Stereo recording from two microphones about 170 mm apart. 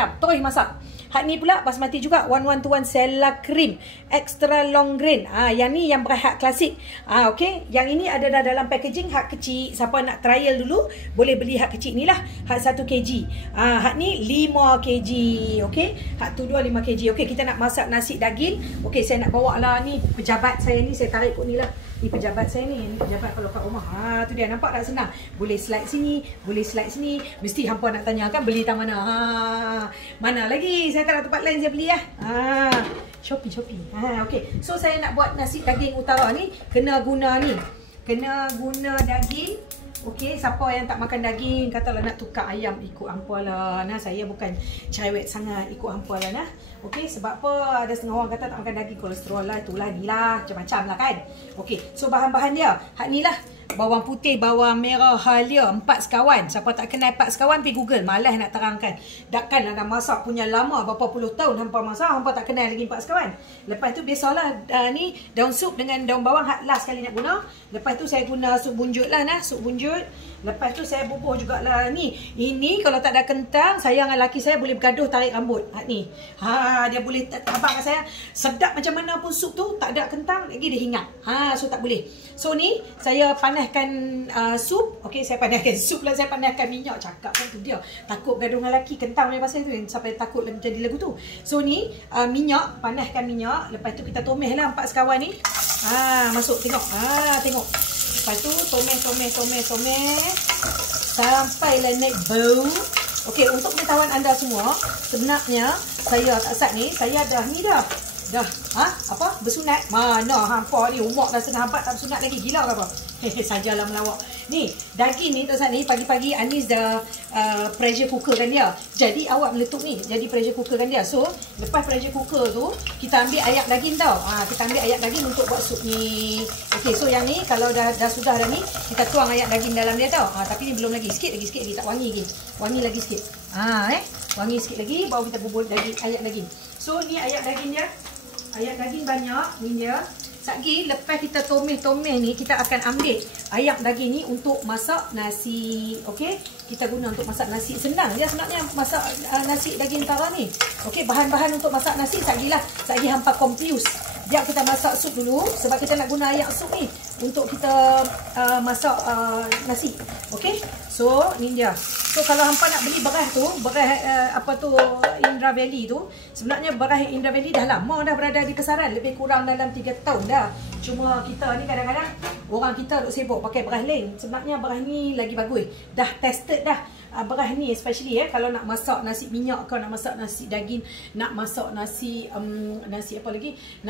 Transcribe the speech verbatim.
Toy masak. Hak ni pula basmati juga one one two one Sela Cream extra long grain. Ah, yang ni yang hak klasik. Ah, okey. Yang ini ada dah dalam packaging hak kecil. Siapa nak trial dulu boleh beli hak kecil ni lah. Hak satu kilogram. Ah, hak ni lima kilogram. Okey. Hak tu dua lima kilogram. Okey, kita nak masak nasi daging. Okey, saya nak bawa lah ni pejabat saya ni, saya tarik pun ni lah. Ni pejabat saya ni, ni pejabat kalau kat rumah. Ha, tu dia, nampak tak senang. Boleh slide sini, boleh slide sini. Mesti hampa nak tanya kan beli tang mana. Ha, mana lagi? Saya tak ada tempat lain saya beli lah. Ha, Shopee, Shopee. Ha, okey. So saya nak buat nasi daging utara ni, kena guna ni. Kena guna daging. Okey, siapa yang tak makan daging, katalah nak tukar ayam, ikut hampa lah. Nah, saya bukan cerewet sangat, ikut hampa lah nah. Okey, sebab apa ada setengah orang kata tak makan daging, kolesterol lah, itulah ni lah, macam-macam lah kan. Okey, so bahan-bahan dia, hak ni lah. Bawang putih, bawang merah halia, empat sekawan. Siapa tak kenal empat sekawan, pergi Google. Malas nak terangkan. Takkanlah dah masak punya lama, berapa puluh tahun hampa masak, hampa tak kenal lagi empat sekawan. Lepas tu biasalah uh, ni daun sup dengan daun bawang hak last kali nak guna. Lepas tu saya guna sup bunjut lah nah, sup bunjut. Lepas tu saya bubuh jugalah ni. Ini kalau tak ada kentang, saya dengan lelaki saya boleh bergaduh tarik rambut. Hak ni. Ha, dia boleh abang kat saya. Sedap macam mana pun sup tu, tak ada kentang lagi dia hingat. Ha, so tak boleh. So ni saya panaskan uh, sup. Okey, saya panaskan sup lah, saya panaskan minyak. Cakap kan tu dia. Takut bergaduh dengan lelaki kentang punya pasal tu, sampai takut jadi lagu tu. So ni uh, minyak, panaskan minyak. Lepas tu kita tumis lah empat sekawan ni. Ha, masuk tengok. Ha, tengok. Lepas tu tumis, tumis, tumis, tumis sampailah naik bau. Okey, untuk pengetahuan anda semua, sebenarnya saya tak sat ni, saya dah ni dah. Dah, ha? Apa? Bersunat. Mana hampa ni, umur dah setengah empat tak bersunat lagi, gila ke apa? Hehe, sajalah melawak. Ni, daging ni tak sat ni, pagi-pagi Anis dah uh, pressure cooker kan dia. Jadi awak meletup ni, jadi pressure cooker kan dia. So, lepas pressure cooker tu, kita ambil ayak daging tau. Ha, kita ambil ayak daging untuk buat sup ni. Okey, so yang ni kalau dah dah sudah dah ni, kita tuang ayak daging dalam dia tau. Ha, tapi ni belum lagi, sikit lagi, sikit lagi, tak wangi lagi. Wangi lagi sikit. Ha, eh. Wangi sikit lagi, baru kita bubur daging, ayak daging. So, ni ayak daging dia. Ayak daging banyak, ni dia. Satgi, lepas kita tumis-tumis ni, kita akan ambil ayak daging ni untuk masak nasi. Okey, kita guna untuk masak nasi. Senang je sebenarnya masak uh, nasi daging utara ni. Okey, bahan-bahan untuk masak nasi, satgi lah. Satgi hampa confuse. Sekejap kita masak sup dulu, sebab kita nak guna ayak sup ni untuk kita uh, masak uh, nasi. Okey, so ni dia. So kalau hampa nak beli beras tu, beras uh, apa tu Indra Valley tu, sebenarnya beras Indra Valley dah lama dah berada di pasaran, lebih kurang dalam tiga tahun dah. Cuma kita ni kadang-kadang orang kita duk sibuk pakai beras lain. Sebenarnya beras ni lagi bagus. Dah tested dah. Uh, beras ni especially eh kalau nak masak nasi minyak, kalau nak masak nasi daging, nak masak nasi um, nasi apa lagi?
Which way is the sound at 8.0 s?
10° left (ahead or behind).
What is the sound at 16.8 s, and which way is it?
A woman's voice, 40° left (ahead or behind).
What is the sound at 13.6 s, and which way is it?
A woman's voice, 45° left (ahead or behind).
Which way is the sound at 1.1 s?
30° left (ahead or behind).